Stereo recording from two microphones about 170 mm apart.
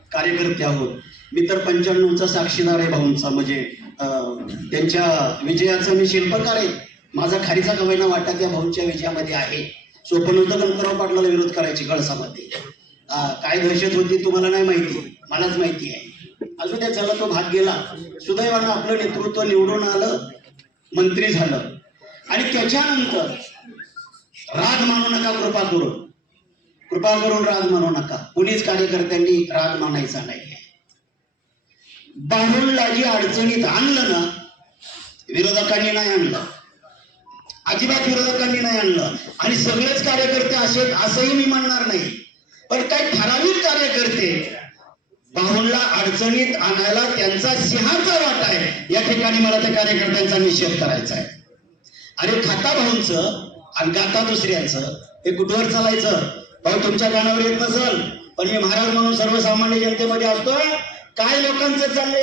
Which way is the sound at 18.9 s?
60° left (ahead or behind).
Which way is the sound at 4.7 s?
65° left (ahead or behind).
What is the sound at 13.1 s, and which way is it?
A man's voice, 60° left (ahead or behind).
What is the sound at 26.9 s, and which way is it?
A man's voice, 65° left (ahead or behind).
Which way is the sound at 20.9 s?
65° left (ahead or behind).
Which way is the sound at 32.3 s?
65° left (ahead or behind).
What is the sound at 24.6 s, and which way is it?
A man's voice, 65° left (ahead or behind).